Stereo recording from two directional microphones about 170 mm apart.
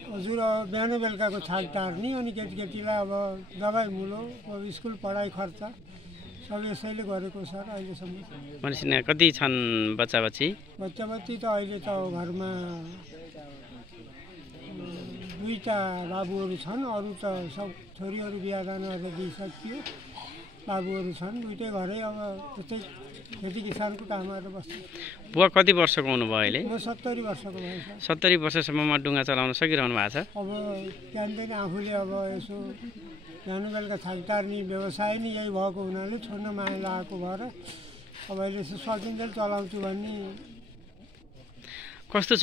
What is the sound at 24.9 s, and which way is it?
Speech, 10° right (ahead or behind).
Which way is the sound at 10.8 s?
30° right (ahead or behind).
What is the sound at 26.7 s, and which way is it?
A man's voice, 35° right (ahead or behind).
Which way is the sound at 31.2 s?
35° right (ahead or behind).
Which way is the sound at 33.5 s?
30° right (ahead or behind).